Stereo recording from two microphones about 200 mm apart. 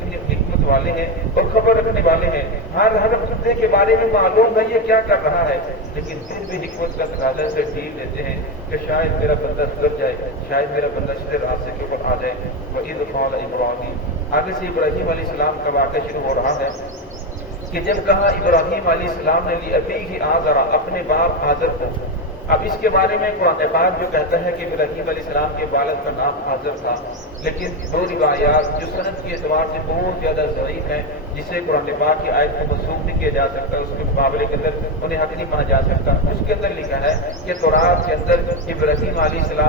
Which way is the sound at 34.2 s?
50° left (ahead or behind).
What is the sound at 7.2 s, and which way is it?
A man's voice, 45° left (ahead or behind).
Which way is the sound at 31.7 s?
50° left (ahead or behind).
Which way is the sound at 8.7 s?
50° left (ahead or behind).